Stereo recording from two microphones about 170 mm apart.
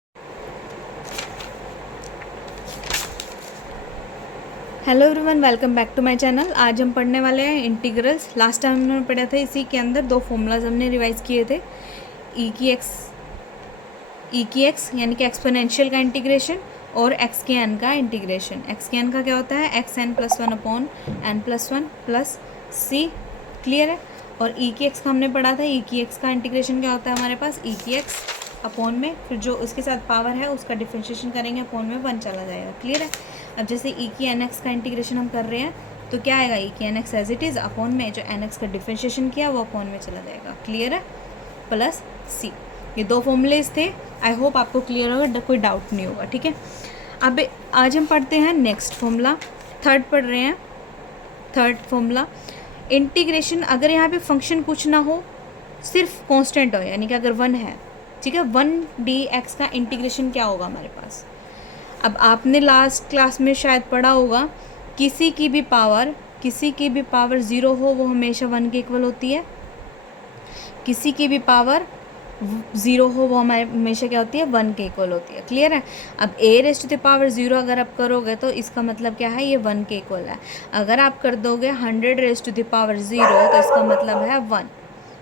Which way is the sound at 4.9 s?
45° left (ahead or behind).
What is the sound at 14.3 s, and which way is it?
A woman's voice, 55° left (ahead or behind).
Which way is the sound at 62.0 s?
45° left (ahead or behind).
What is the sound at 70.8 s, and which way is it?
A woman's voice, 50° left (ahead or behind).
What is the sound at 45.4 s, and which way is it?
A woman's voice, 40° left (ahead or behind).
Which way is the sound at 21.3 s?
45° left (ahead or behind).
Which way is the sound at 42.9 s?
45° left (ahead or behind).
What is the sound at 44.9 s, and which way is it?
Speech, 25° left (ahead or behind).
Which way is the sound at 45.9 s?
65° left (ahead or behind).